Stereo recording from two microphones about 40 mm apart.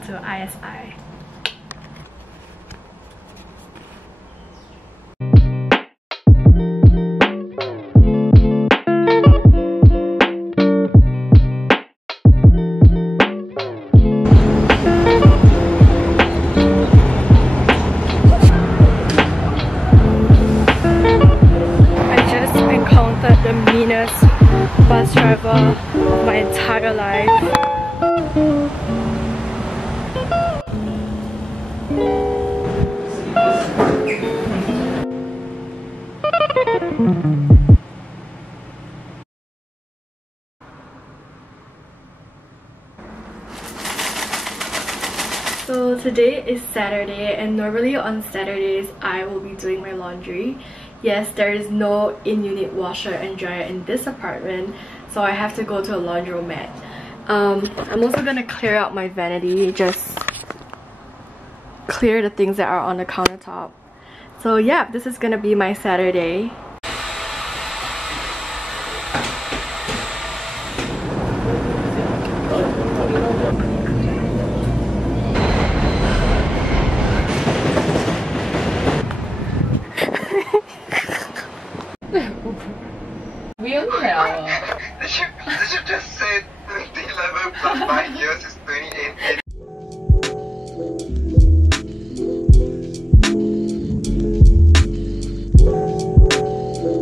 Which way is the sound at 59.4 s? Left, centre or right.
Right.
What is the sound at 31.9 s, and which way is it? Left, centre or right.
Music, centre.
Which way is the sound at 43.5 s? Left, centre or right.
Centre.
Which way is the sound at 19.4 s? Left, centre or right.
Centre.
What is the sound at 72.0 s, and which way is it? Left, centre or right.
Vehicle, centre.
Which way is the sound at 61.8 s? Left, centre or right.
Centre.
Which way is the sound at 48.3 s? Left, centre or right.
Centre.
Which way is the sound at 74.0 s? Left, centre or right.
Centre.